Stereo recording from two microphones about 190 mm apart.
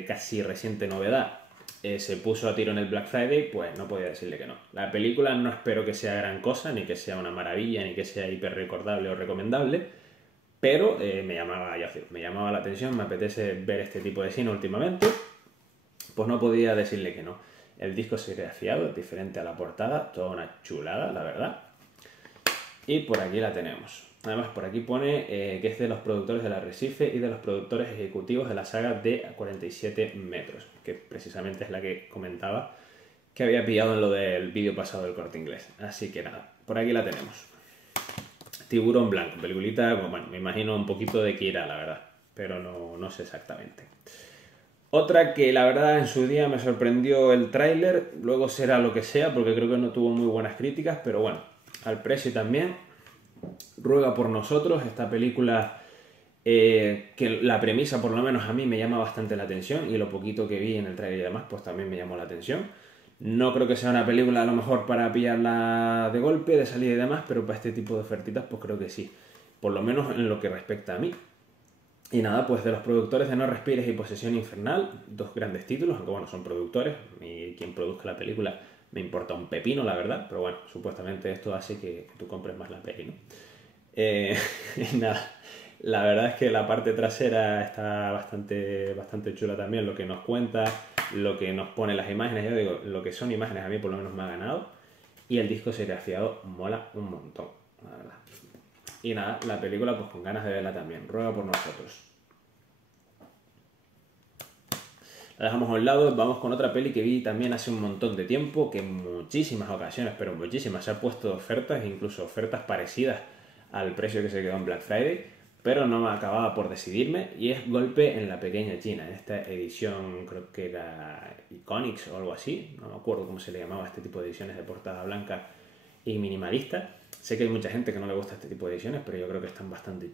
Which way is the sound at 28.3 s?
Centre (ahead or behind).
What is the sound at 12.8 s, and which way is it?
Speech, centre (ahead or behind).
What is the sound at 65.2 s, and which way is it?
Speech, centre (ahead or behind).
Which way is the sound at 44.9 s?
Centre (ahead or behind).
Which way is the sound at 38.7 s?
Centre (ahead or behind).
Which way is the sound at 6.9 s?
5° left (ahead or behind).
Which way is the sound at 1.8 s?
Centre (ahead or behind).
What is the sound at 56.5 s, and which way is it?
Speech, 5° left (ahead or behind).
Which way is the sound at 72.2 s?
5° left (ahead or behind).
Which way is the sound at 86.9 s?
5° left (ahead or behind).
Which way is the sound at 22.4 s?
Centre (ahead or behind).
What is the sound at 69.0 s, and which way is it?
Speech, 30° right (ahead or behind).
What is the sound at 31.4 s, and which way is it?
Speech, centre (ahead or behind).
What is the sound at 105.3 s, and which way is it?
Speech, centre (ahead or behind).